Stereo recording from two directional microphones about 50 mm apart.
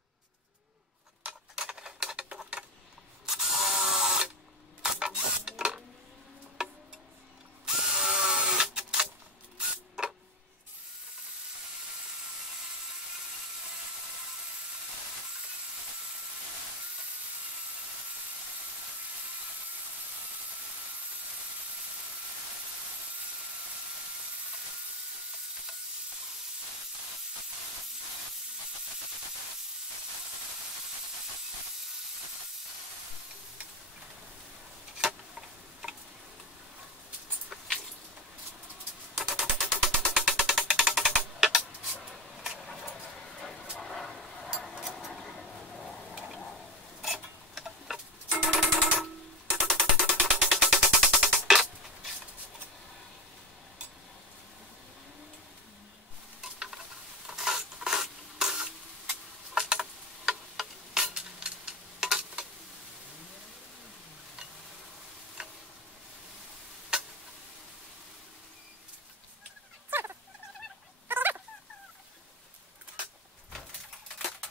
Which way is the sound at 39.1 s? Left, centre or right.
Centre.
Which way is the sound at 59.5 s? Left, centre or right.
Centre.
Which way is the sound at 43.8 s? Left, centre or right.
Centre.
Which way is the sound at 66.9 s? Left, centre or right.
Centre.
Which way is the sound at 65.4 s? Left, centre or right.
Centre.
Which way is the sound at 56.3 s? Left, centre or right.
Centre.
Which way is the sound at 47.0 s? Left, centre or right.
Centre.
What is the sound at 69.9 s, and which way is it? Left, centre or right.
Mosquito, right.